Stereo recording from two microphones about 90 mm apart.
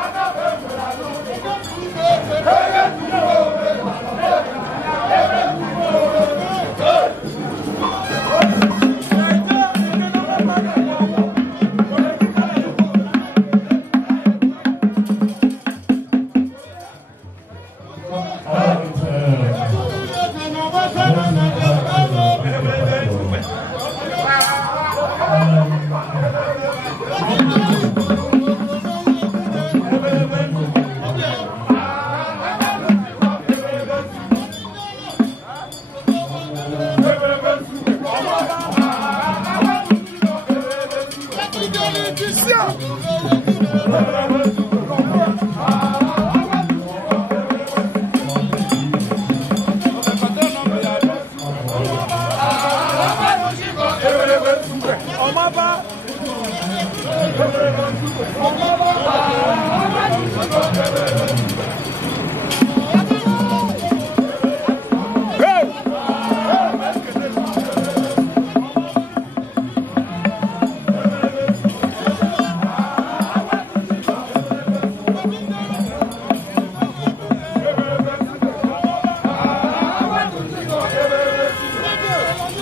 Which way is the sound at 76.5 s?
50° left (ahead or behind).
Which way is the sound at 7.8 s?
20° right (ahead or behind).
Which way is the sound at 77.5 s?
35° left (ahead or behind).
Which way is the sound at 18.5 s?
20° left (ahead or behind).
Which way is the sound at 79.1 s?
20° left (ahead or behind).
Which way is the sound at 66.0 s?
25° right (ahead or behind).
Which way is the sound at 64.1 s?
25° right (ahead or behind).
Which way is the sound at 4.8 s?
20° left (ahead or behind).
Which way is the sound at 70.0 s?
30° left (ahead or behind).